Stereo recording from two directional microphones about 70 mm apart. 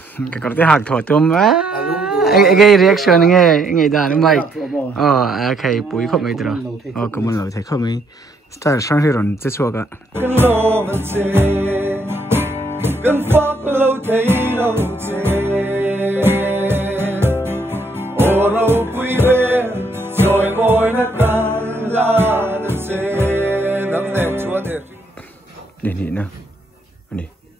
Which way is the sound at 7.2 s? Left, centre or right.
Left.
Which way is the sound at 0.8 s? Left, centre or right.
Centre.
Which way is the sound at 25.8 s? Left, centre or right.
Left.